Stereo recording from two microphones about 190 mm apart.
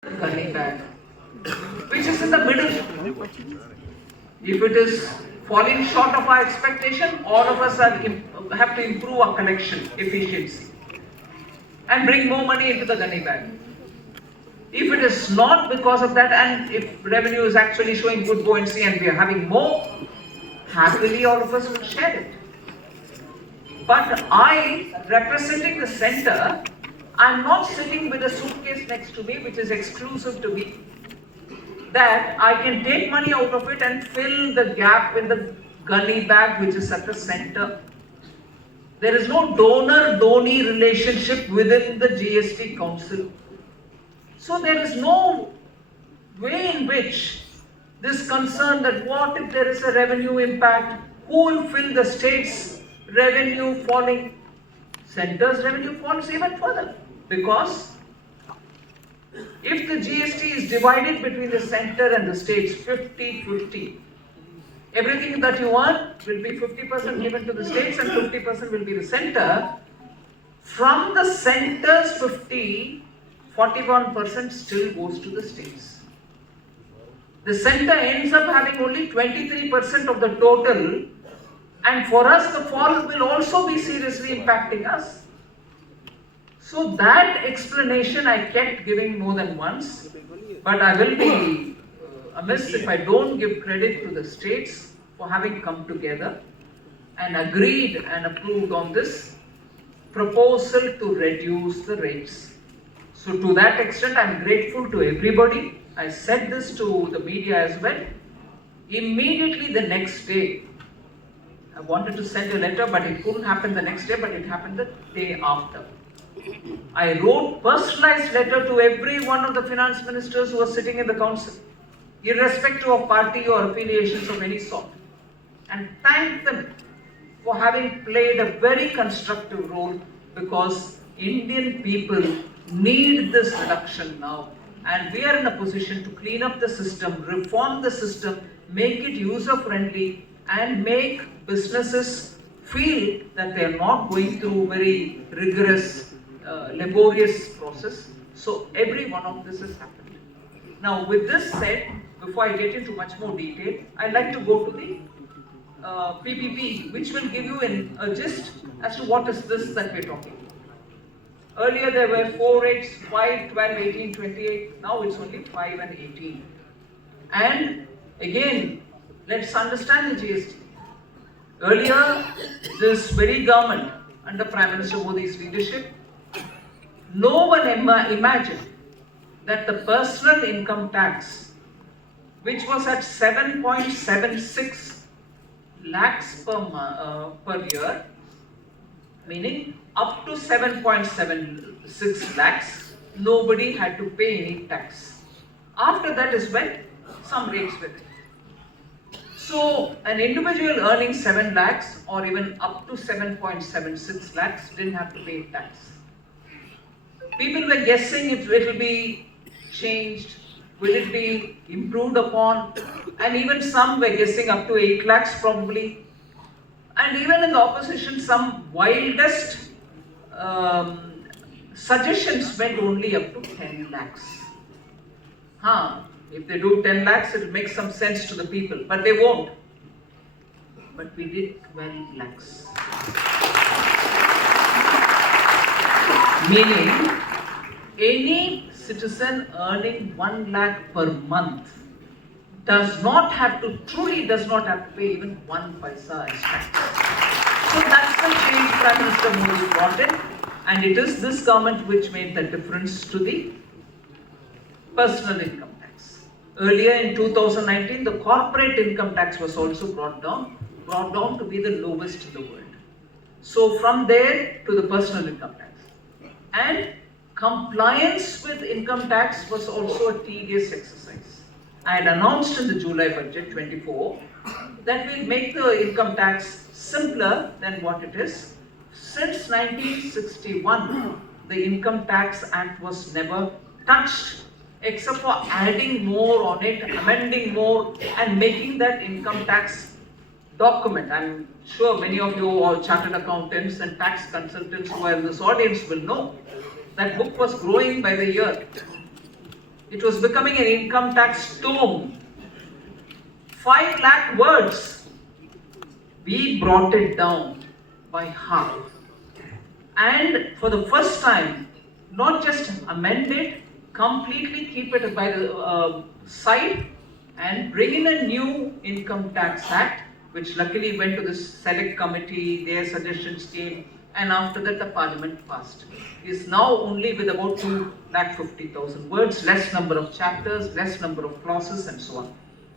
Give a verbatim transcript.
turning back. Which is in the middle. If it is falling short of our expectation, all of us are have to improve our collection efficiency and bring more money into the gunny bag. If it is not because of that, and if revenue is actually showing good buoyancy and we are having more, happily all of us will share it. But I, representing the center, I am not sitting with a suitcase next to me which is exclusive to me, that I can take money out of it and fill the gap in the gunny bag which is at the center. There is no donor-donee relationship within the G S T Council. So there is no way in which this concern that what if there is a revenue impact, who will fill the state's revenue falling? Center's revenue falls even further, because if the G S T is divided between the center and the states fifty fifty, everything that you earn will be fifty percent given to the states and fifty percent will be the center. From the center's fifty, forty-one percent still goes to the states. The center ends up having only twenty-three percent of the total, and for us the fall will also be seriously impacting us. So that explanation I kept giving more than once, but I will be uh, amiss if I don't give credit to the states for having come together and agreed and approved on this proposal to reduce the rates. So to that extent I am grateful to everybody. I said this to the media as well. Immediately the next day, I wanted to send a letter, but it couldn't happen the next day, but it happened the day after. I wrote personalized letter to every one of the finance ministers who were sitting in the council, irrespective of party or affiliations of any sort, and thanked them for having played a very constructive role, because Indian people need this reduction now, and we are in a position to clean up the system, reform the system, make it user-friendly, and make businesses feel that they are not going through very rigorous Uh, laborious process. So every one of this has happened. Now with this said, before I get into much more detail, I'd like to go to the uh, P P P, which will give you an, a gist as to what is this that we're talking about. Earlier there were four rates, five, twelve, eighteen, twenty-eight, now it's only five and eighteen. And again, let's understand the G S T. Earlier, this very government under Prime Minister Modi's leadership, no one ima- imagined that the personal income tax which was at seven point seven six lakhs per, uh, per year, meaning up to seven point seven six lakhs, nobody had to pay any tax. After that is when some rates were there. So an individual earning seven lakhs or even up to seven point seven six lakhs didn't have to pay tax. People were guessing if it will be changed, will it be improved upon, and even some were guessing up to eight lakhs probably. And even in the opposition, some wildest um, suggestions went only up to ten lakhs. Huh, if they do ten lakhs, it will make some sense to the people, but they won't. But we did twelve lakhs. Meaning, any citizen earning one lakh per month does not have to, truly does not have to pay even one paisa as tax. So that's the change Prime Minister Modi brought in, and it is this government which made the difference to the personal income tax. Earlier in two thousand nineteen, the corporate income tax was also brought down, brought down to be the lowest in the world. So from there to the personal income tax. And compliance with income tax was also a tedious exercise. I had announced in the July budget twenty-four that we'll make the income tax simpler than what it is. Since nineteen sixty-one, the Income Tax Act was never touched except for adding more on it, amending more, and making that income tax document. I'm sure many of you are chartered accountants and tax consultants who are in this audience will know that book was growing by the year. It was becoming an income tax tome. Five lakh words. We brought it down by half. And for the first time, not just amend it, completely keep it by the uh, side and bring in a new Income Tax Act, which luckily went to the select committee, their suggestions came, and after that the parliament passed. It is now only with about two lakh fifty thousand words, less number of chapters, less number of clauses and so on.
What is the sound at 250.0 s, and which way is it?
A man's voice, 15° right (ahead or behind).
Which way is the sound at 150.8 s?
15° right (ahead or behind).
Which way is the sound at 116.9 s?
15° right (ahead or behind).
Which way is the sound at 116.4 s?
35° right (ahead or behind).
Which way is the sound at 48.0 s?
15° right (ahead or behind).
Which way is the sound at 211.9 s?
20° right (ahead or behind).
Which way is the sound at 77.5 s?
15° right (ahead or behind).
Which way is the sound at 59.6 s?
15° right (ahead or behind).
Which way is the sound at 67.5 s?
20° right (ahead or behind).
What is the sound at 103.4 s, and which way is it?
Speech, 15° right (ahead or behind).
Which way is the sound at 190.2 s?
20° right (ahead or behind).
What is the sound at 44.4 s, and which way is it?
A man's voice, 15° right (ahead or behind).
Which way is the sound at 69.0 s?
15° right (ahead or behind).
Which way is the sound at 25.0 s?
15° right (ahead or behind).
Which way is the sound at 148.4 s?
15° right (ahead or behind).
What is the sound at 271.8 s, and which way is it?
Speech, 15° right (ahead or behind).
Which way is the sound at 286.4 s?
15° right (ahead or behind).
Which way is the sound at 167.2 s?
20° right (ahead or behind).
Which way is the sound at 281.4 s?
20° right (ahead or behind).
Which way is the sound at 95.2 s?
15° right (ahead or behind).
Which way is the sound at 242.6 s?
15° right (ahead or behind).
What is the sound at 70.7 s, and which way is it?
A man's voice, 15° right (ahead or behind).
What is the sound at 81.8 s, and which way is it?
A woman's voice, 15° right (ahead or behind).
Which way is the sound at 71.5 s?
15° right (ahead or behind).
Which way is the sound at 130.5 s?
15° right (ahead or behind).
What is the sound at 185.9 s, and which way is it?
Speech, 15° right (ahead or behind).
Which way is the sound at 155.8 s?
20° right (ahead or behind).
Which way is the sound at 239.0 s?
15° right (ahead or behind).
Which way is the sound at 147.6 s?
10° right (ahead or behind).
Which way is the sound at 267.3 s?
20° right (ahead or behind).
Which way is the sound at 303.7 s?
15° right (ahead or behind).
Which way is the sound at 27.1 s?
20° right (ahead or behind).